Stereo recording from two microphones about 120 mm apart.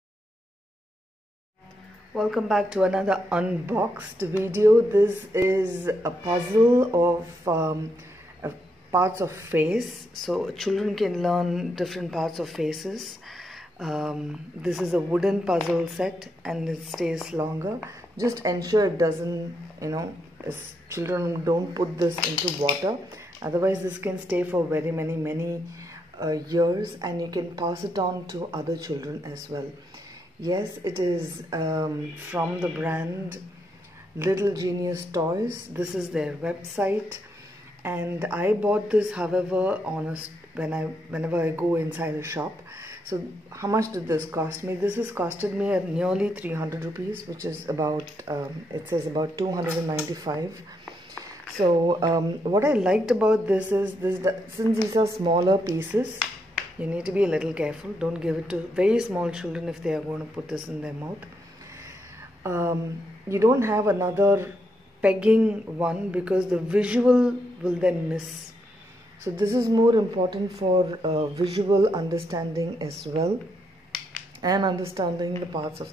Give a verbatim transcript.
Welcome back to another unboxed video. This is a puzzle of um, uh, parts of face, so children can learn different parts of faces. Um, this is a wooden puzzle set and it stays longer. Just ensure it doesn't, you know, children don't put this into water, otherwise this can stay for very many many uh, years, and you can pass it on to other children as well. Yes, it is um, from the brand Little Genius Toys. This is their website, and I bought this, however, on a, when I whenever I go inside a shop. So how much did this cost me? This has costed me nearly three hundred rupees, which is about, um, it says about two hundred ninety-five. So um, what I liked about this is, this since these are smaller pieces, you need to be a little careful. Don't give it to very small children if they are going to put this in their mouth. Um, you don't have another pegging one because the visual will then miss. So this is more important for uh, visual understanding as well, and understanding the parts of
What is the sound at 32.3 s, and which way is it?
A woman's voice, 10° right (ahead or behind).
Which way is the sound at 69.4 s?
25° right (ahead or behind).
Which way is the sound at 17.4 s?
20° right (ahead or behind).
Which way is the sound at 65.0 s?
10° right (ahead or behind).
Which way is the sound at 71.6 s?
25° right (ahead or behind).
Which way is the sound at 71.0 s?
55° right (ahead or behind).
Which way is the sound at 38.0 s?
15° right (ahead or behind).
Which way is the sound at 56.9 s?
10° right (ahead or behind).